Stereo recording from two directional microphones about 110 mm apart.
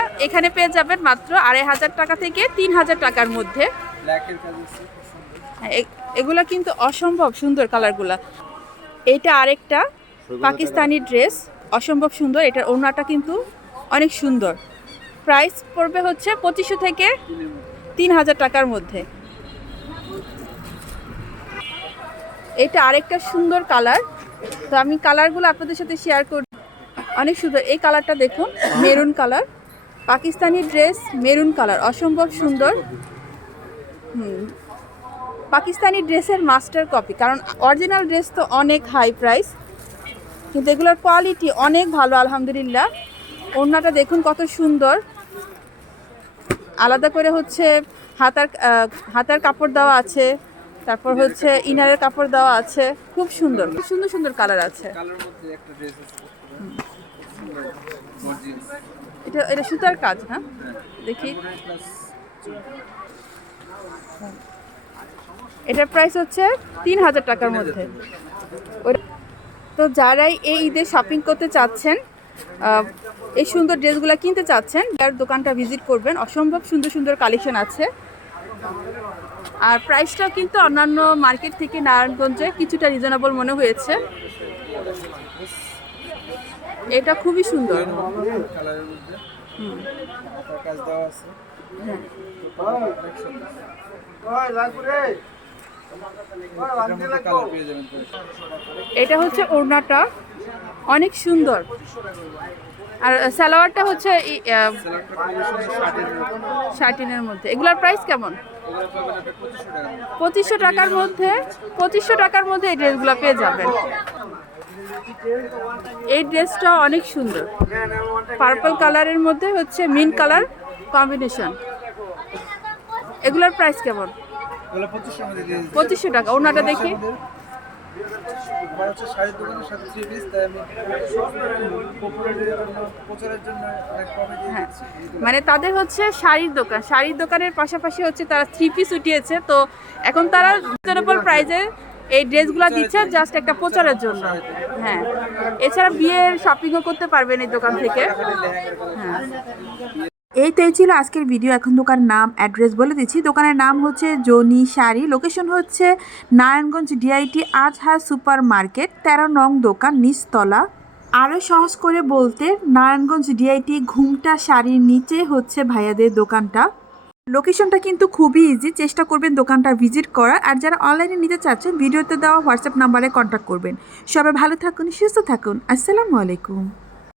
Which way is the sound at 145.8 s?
20° left (ahead or behind).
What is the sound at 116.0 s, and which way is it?
A woman's voice, 20° left (ahead or behind).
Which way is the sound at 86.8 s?
30° left (ahead or behind).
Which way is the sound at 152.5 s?
10° left (ahead or behind).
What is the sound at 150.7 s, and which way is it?
A woman's voice, 20° right (ahead or behind).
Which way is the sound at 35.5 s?
25° left (ahead or behind).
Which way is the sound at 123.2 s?
25° left (ahead or behind).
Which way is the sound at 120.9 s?
30° left (ahead or behind).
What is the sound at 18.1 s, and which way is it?
Speech, 5° left (ahead or behind).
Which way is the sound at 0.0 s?
5° left (ahead or behind).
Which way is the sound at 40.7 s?
30° left (ahead or behind).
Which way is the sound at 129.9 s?
55° right (ahead or behind).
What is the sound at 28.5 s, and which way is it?
A woman's voice, 35° left (ahead or behind).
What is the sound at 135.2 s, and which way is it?
A woman's voice, 20° left (ahead or behind).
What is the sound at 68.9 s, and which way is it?
A woman's voice, 35° left (ahead or behind).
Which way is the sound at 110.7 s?
25° left (ahead or behind).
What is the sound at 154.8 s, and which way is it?
A woman's voice, 5° right (ahead or behind).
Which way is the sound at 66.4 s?
15° left (ahead or behind).